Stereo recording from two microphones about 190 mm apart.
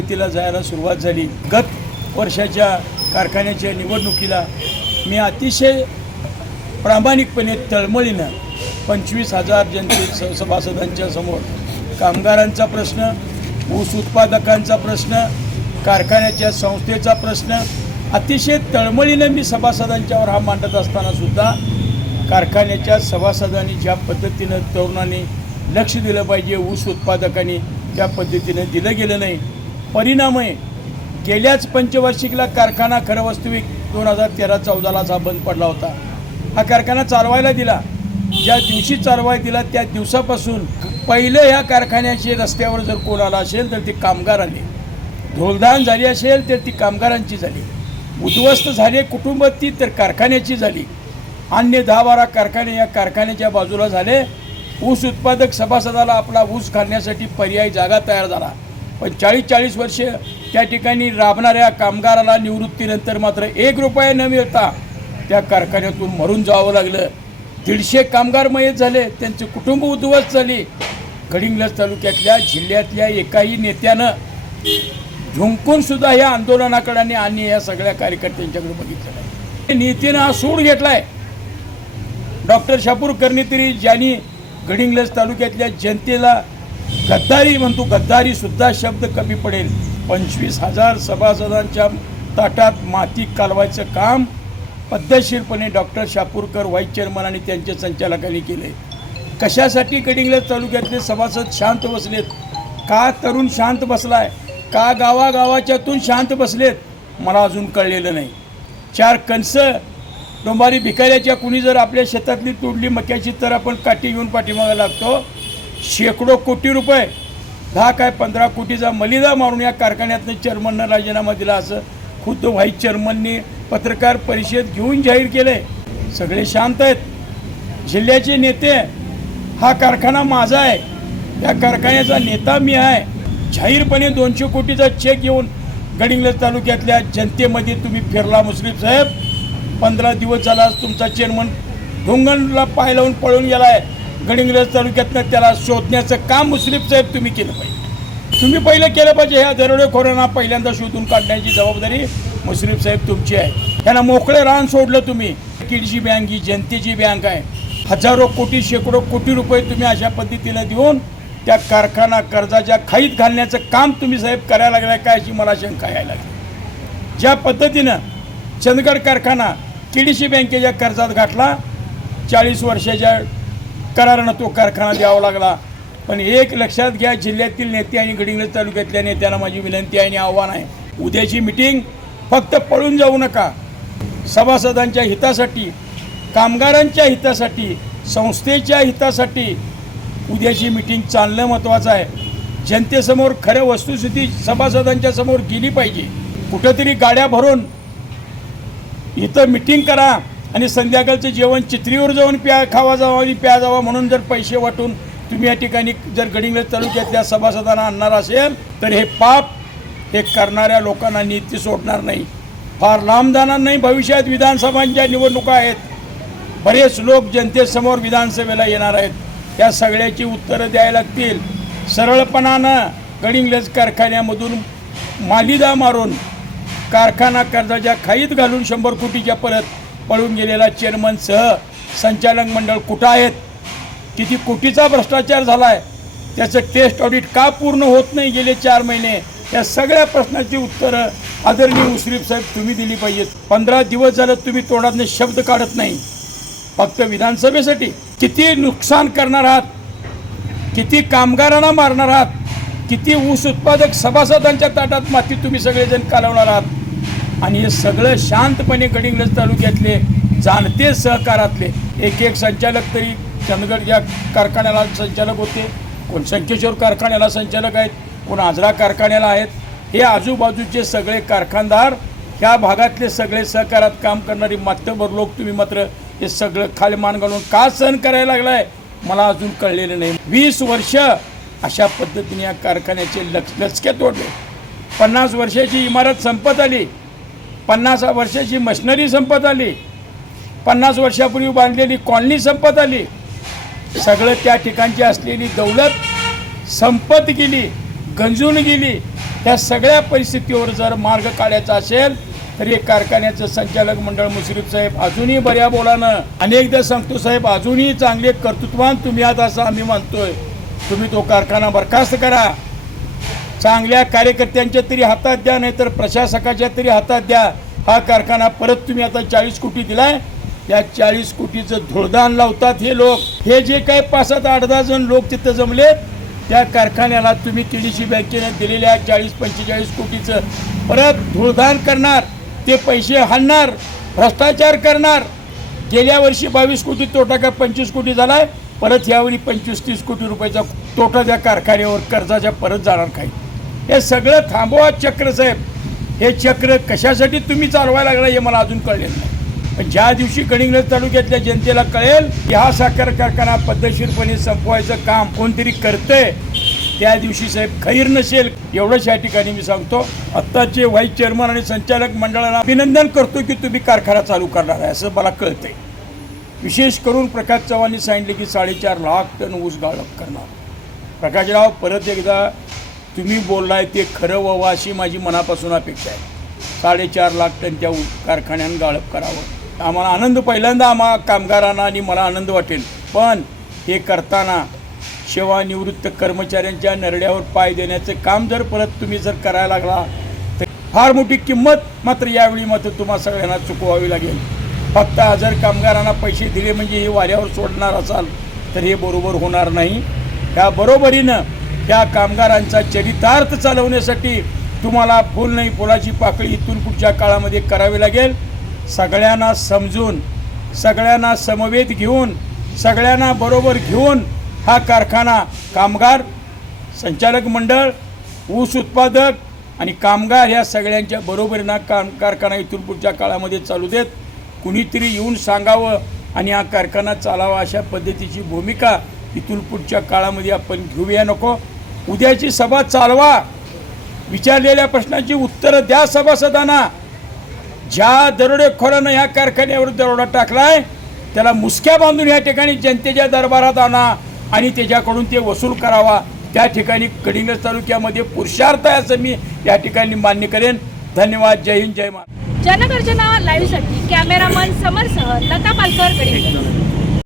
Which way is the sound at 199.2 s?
20° left (ahead or behind).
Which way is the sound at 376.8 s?
15° left (ahead or behind).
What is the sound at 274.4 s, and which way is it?
A man's voice, 20° left (ahead or behind).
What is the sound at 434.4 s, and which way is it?
A man's voice, 15° left (ahead or behind).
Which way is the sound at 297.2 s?
15° left (ahead or behind).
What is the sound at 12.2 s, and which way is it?
Speech, 20° left (ahead or behind).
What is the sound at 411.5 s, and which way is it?
A man's voice, 15° left (ahead or behind).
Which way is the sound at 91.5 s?
15° left (ahead or behind).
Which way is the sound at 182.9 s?
15° left (ahead or behind).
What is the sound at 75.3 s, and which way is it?
A man's voice, 15° left (ahead or behind).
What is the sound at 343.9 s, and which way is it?
A man's voice, 15° left (ahead or behind).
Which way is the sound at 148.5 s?
20° left (ahead or behind).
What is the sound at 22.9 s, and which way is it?
A man's voice, 15° left (ahead or behind).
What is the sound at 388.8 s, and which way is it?
A man's voice, 15° left (ahead or behind).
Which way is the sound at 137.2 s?
20° left (ahead or behind).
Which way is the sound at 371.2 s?
15° left (ahead or behind).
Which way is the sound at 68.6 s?
20° left (ahead or behind).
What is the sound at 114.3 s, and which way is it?
A man's voice, 15° left (ahead or behind).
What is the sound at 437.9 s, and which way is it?
A man's voice, 15° left (ahead or behind).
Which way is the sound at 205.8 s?
20° left (ahead or behind).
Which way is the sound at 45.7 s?
15° left (ahead or behind).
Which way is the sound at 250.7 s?
15° left (ahead or behind).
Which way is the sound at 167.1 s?
15° left (ahead or behind).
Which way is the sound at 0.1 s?
15° left (ahead or behind).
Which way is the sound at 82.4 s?
20° left (ahead or behind).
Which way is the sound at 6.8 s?
20° left (ahead or behind).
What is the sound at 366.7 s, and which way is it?
A man's voice, 15° left (ahead or behind).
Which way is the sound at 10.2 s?
20° left (ahead or behind).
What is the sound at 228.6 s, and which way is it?
A man's voice, 20° left (ahead or behind).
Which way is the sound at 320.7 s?
20° left (ahead or behind).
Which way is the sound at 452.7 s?
5° right (ahead or behind).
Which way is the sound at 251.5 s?
15° left (ahead or behind).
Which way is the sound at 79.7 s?
15° left (ahead or behind).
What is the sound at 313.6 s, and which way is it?
Speech, 15° left (ahead or behind).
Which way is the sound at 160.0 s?
20° left (ahead or behind).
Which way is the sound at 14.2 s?
20° left (ahead or behind).